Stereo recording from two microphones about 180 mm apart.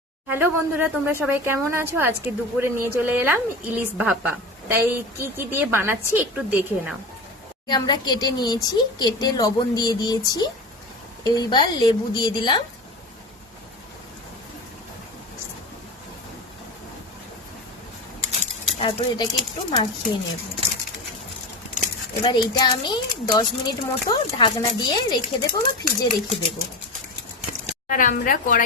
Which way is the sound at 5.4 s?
10° right (ahead or behind).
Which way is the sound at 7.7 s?
25° left (ahead or behind).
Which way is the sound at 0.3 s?
10° right (ahead or behind).